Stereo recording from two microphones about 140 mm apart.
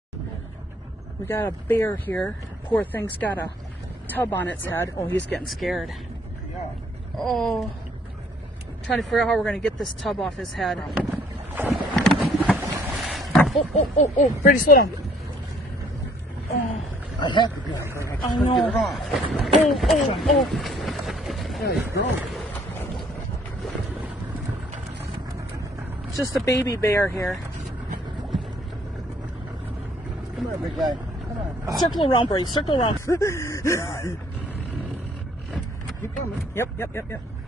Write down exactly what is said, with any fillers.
We got a bear here. Poor thing's got a tub on its head. Oh, he's getting scared. Yeah. Oh, trying to figure out how we're going to get this tub off his head. Oh, oh, oh, oh, Brady, slow down. Oh. I have to go. I, I know. Get it off. Oh, oh, oh. Yeah, he's drunk. Just a baby bear here. Come on, big guy. Come on. Circle around, Brady. Circle around. Keep coming. Yep, yep, yep, yep.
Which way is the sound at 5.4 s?
Centre (ahead or behind).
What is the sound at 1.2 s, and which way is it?
Speech, 15° left (ahead or behind).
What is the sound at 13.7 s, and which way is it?
Speech, 60° left (ahead or behind).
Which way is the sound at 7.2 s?
Centre (ahead or behind).